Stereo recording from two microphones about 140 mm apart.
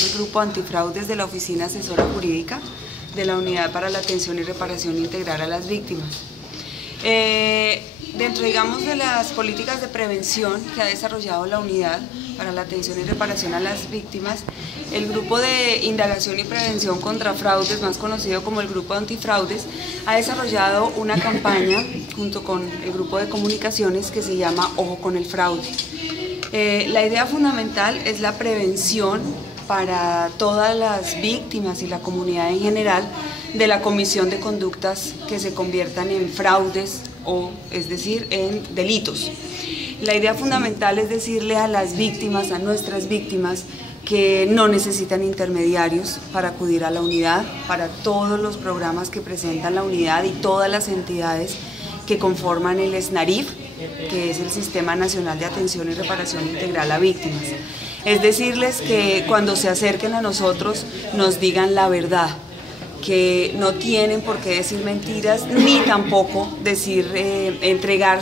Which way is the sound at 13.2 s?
10° right (ahead or behind).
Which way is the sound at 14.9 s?
5° right (ahead or behind).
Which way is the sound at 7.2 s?
15° left (ahead or behind).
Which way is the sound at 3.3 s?
5° left (ahead or behind).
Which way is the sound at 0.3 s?
10° right (ahead or behind).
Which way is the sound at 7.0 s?
5° right (ahead or behind).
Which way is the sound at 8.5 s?
20° left (ahead or behind).